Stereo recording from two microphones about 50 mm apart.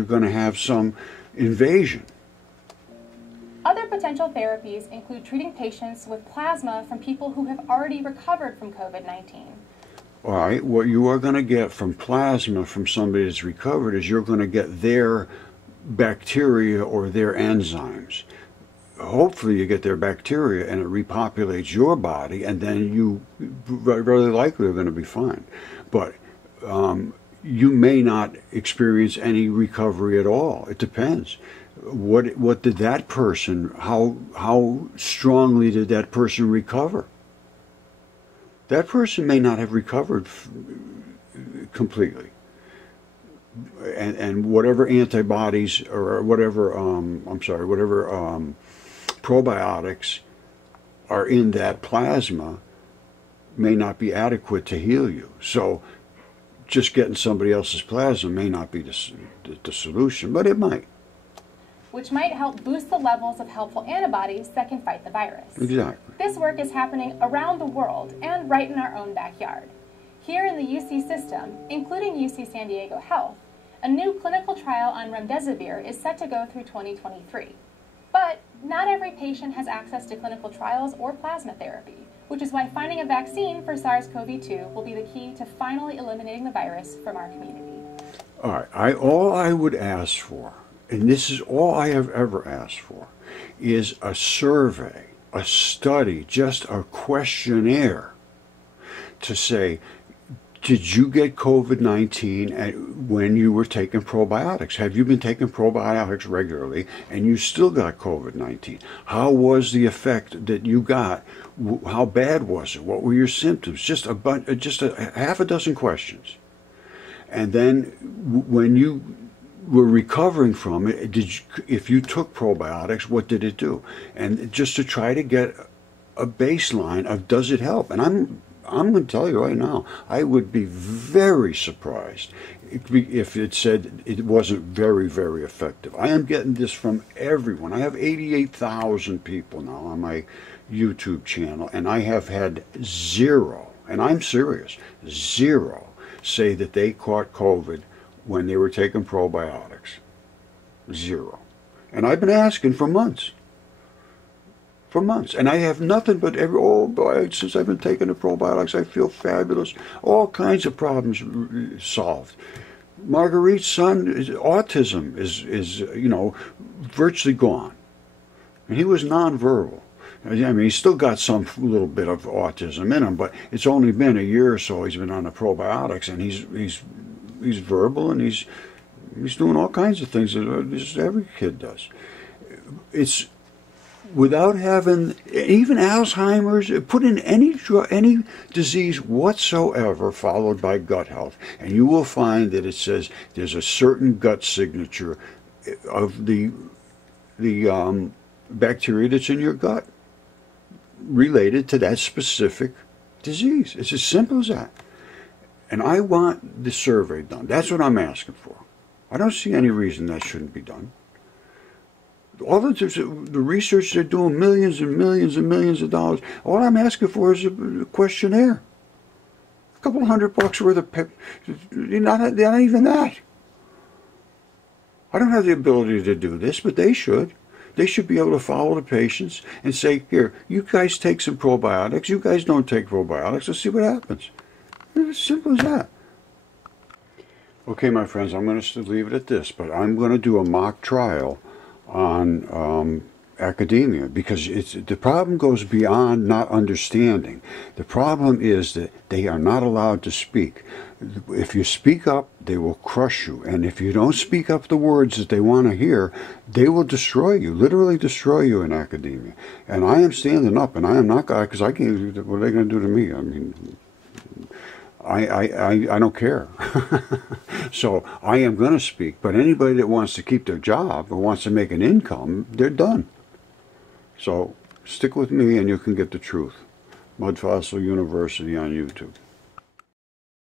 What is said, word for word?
you're going to have some invasion. Other potential therapies include treating patients with plasma from people who have already recovered from COVID nineteen. All right, what you are going to get from plasma from somebody that's recovered is you're going to get their bacteria or their enzymes. Hopefully you get their bacteria and it repopulates your body, and then you very likely are going to be fine. But um, you may not experience any recovery at all. It depends. What what did that person, how how strongly did that person recover? That person may not have recovered f completely. And, and whatever antibodies or whatever, um, I'm sorry, whatever um, probiotics are in that plasma may not be adequate to heal you. So just getting somebody else's plasma may not be the, the, the solution, but it might. Which might help boost the levels of helpful antibodies that can fight the virus. Exactly. This work is happening around the world and right in our own backyard. Here in the U C system, including U C San Diego Health, a new clinical trial on remdesivir is set to go through twenty twenty-three. But not every patient has access to clinical trials or plasma therapy, which is why finding a vaccine for SARS CoV two will be the key to finally eliminating the virus from our community. All right, I, all I would ask for, and this is all I have ever asked for, is a survey, a study, just a questionnaire to say, did you get COVID nineteen when you were taking probiotics? Have you been taking probiotics regularly and you still got COVID nineteen? How was the effect that you got? How bad was it? What were your symptoms? Just a bunch, just a half a dozen questions. And then when you were recovering from it, did you, if you took probiotics, what did it do? And just to try to get a baseline of does it help? And I'm I'm going to tell you right now, I would be very surprised if it said it wasn't very, very effective. I am getting this from everyone. I have eighty-eight thousand people now on my YouTube channel, and I have had zero, and I'm serious, zero, say that they caught COVID when they were taking probiotics. Zero. And I've been asking for months. For months, and I have nothing but every, oh boy, since I've been taking the probiotics, I feel fabulous. All kinds of problems solved. Marguerite's son, autism is, is you know, virtually gone. And he was nonverbal. I mean, he's still got some little bit of autism in him, but it's only been a year or so he's been on the probiotics, and he's he's he's verbal, and he's he's doing all kinds of things that every kid does. It's without having even Alzheimer's, put in any any disease whatsoever followed by gut health, and you will find that it says there's a certain gut signature of the the um, bacteria that's in your gut related to that specific disease. It's as simple as that. And I want the survey done. That's what I'm asking for. I don't see any reason that shouldn't be done. All the, the research they're doing, millions and millions and millions of dollars, all I'm asking for is a questionnaire. A couple hundred bucks worth of pep, not, not even that. I don't have the ability to do this, but they should. They should be able to follow the patients and say, here, you guys take some probiotics, you guys don't take probiotics, let's see what happens. It's as simple as that. Okay, my friends, I'm going to leave it at this, but I'm going to do a mock trial on um, academia, because it's, the problem goes beyond not understanding. The problem is that they are not allowed to speak. If you speak up, they will crush you, and if you don't speak up the words that they want to hear, they will destroy you, literally destroy you in academia. And I am standing up, and I am not, because I can't, what are they going to do to me? I mean, I, I, I, I don't care. So I am going to speak, but anybody that wants to keep their job or wants to make an income, they're done. So stick with me and you can get the truth. Mud Fossil University on YouTube.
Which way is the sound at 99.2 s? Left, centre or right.
Right.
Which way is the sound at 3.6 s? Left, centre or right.
Centre.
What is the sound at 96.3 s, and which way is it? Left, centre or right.
Speech, right.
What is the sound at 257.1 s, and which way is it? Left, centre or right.
Speech, centre.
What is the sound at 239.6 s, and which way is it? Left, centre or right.
Speech, centre.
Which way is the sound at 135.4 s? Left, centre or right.
Centre.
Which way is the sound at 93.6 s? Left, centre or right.
Right.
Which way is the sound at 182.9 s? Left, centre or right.
Right.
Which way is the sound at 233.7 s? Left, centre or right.
Centre.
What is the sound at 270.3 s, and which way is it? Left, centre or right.
Speech, centre.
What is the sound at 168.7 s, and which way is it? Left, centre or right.
A man's voice, centre.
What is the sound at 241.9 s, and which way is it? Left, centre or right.
Speech, left.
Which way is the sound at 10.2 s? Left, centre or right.
Centre.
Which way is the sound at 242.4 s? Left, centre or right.
Centre.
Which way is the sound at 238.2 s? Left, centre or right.
Centre.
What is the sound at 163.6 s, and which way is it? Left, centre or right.
Speech, centre.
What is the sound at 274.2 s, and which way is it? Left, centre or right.
Speech, centre.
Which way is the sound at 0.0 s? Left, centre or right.
Centre.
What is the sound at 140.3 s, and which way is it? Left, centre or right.
A man's voice, centre.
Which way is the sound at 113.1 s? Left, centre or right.
Centre.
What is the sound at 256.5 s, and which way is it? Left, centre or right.
Speech, centre.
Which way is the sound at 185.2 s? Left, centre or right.
Centre.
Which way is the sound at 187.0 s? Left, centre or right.
Centre.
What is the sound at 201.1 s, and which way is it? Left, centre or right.
Speech, centre.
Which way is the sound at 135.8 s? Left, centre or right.
Right.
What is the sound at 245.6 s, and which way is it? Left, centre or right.
Speech, centre.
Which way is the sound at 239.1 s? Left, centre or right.
Centre.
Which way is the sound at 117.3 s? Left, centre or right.
Centre.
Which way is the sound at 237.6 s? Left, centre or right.
Centre.